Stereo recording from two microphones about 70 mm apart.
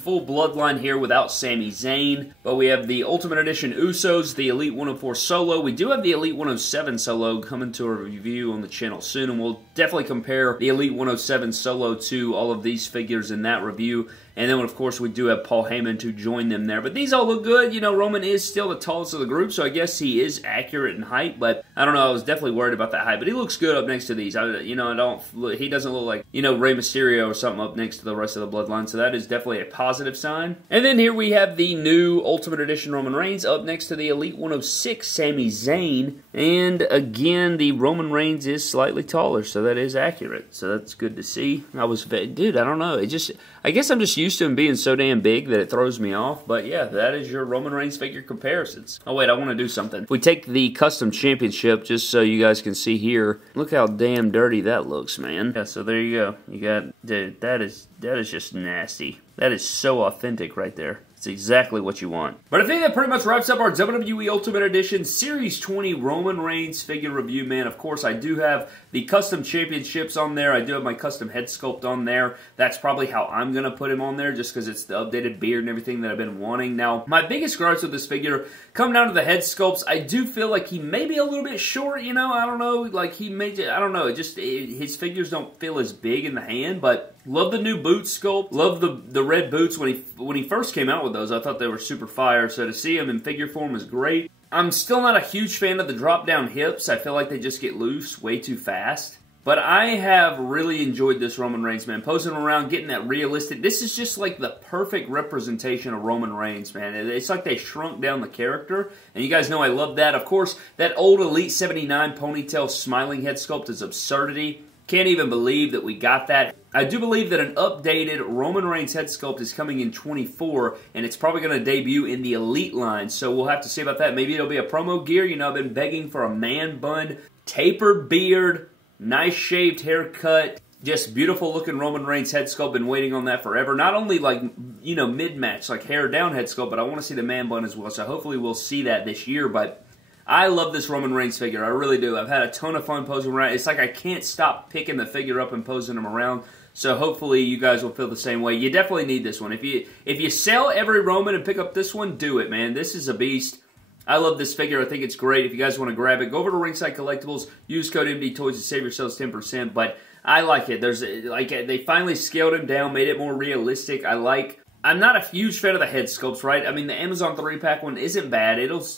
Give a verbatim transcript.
Full bloodline here without Sami Zayn, but we have the Ultimate Edition Usos, the Elite one oh four Solo. We do have the Elite one oh seven Solo coming to a review on the channel soon, and we'll definitely compare the Elite one oh seven Solo to all of these figures in that review. And then, of course, we do have Paul Heyman to join them there. But these all look good. You know, Roman is still the tallest of the group, so I guess he is accurate in height. But I don't know. I was definitely worried about that height. But he looks good up next to these. I, you know, I don't. He doesn't look like, you know, Rey Mysterio or something up next to the rest of the bloodline. So that is definitely a positive sign. And then here we have the new Ultimate Edition Roman Reigns up next to the Elite one oh six Sami Zayn. And again, the Roman Reigns is slightly taller, so that is accurate. So that's good to see. I was, dude, I don't know. It just, I guess I'm just used to him being so damn big that it throws me off. But yeah, that is your Roman Reigns figure comparisons. Oh wait, I want to do something. If we take the custom championship, just so you guys can see here, look how damn dirty that looks, man. Yeah, so there you go. You got, dude, that is, that is just nasty. That is so authentic right there. It's exactly what you want. But I think that pretty much wraps up our W W E Ultimate Edition Series twenty Roman Reigns figure review, man. Of course, I do have the custom championships on there. I do have my custom head sculpt on there. That's probably how I'm going to put him on there, just because it's the updated beard and everything that I've been wanting. Now, my biggest gripes with this figure come down to the head sculpts. I do feel like he may be a little bit short, you know? I don't know. Like, he may, I don't know. It just, it, his figures don't feel as big in the hand, but love the new boot sculpt. Love the the red boots when he when he first came out with those. I thought they were super fire. So to see him in figure form is great. I'm still not a huge fan of the drop down hips. I feel like they just get loose way too fast. But I have really enjoyed this Roman Reigns, man. Posing around, getting that realistic. This is just like the perfect representation of Roman Reigns, man. It's like they shrunk down the character. And you guys know I love that. Of course, that old Elite seventy-nine ponytail smiling head sculpt is absurdity. Can't even believe that we got that. I do believe that an updated Roman Reigns head sculpt is coming in twenty-four, and it's probably going to debut in the Elite line, so we'll have to see about that. Maybe it'll be a promo gear. You know, I've been begging for a man bun, tapered beard, nice shaved haircut, just beautiful looking Roman Reigns head sculpt. Been waiting on that forever. Not only like, you know, mid-match, like hair down head sculpt, but I want to see the man bun as well, so hopefully we'll see that this year, but I love this Roman Reigns figure. I really do. I've had a ton of fun posing around. It's like I can't stop picking the figure up and posing him around. So hopefully you guys will feel the same way. You definitely need this one. If you if you sell every Roman and pick up this one, do it, man. This is a beast. I love this figure. I think it's great. If you guys want to grab it, go over to Ringside Collectibles. Use code M D Toys to save yourselves ten percent. But I like it. There's like they finally scaled him down, made it more realistic. I like. I'm not a huge fan of the head sculpts, right? I mean, the Amazon three pack one isn't bad. It'll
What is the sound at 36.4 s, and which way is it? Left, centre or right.
Speech, right.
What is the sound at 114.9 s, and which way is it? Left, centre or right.
Speech, right.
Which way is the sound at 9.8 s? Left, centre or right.
Centre.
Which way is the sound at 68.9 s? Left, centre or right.
Right.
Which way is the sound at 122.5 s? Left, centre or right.
Right.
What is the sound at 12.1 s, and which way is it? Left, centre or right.
Speech, centre.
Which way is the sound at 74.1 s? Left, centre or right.
Right.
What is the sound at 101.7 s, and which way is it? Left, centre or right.
Speech, right.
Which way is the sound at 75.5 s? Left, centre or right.
Centre.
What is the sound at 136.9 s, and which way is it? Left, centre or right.
A man's voice, centre.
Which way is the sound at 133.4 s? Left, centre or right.
Centre.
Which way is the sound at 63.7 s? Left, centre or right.
Right.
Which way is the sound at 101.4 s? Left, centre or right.
Centre.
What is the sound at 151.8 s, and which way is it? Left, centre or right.
Speech, centre.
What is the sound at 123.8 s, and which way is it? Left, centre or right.
Speech, right.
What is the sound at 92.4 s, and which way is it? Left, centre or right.
Speech, centre.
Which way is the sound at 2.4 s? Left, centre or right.
Right.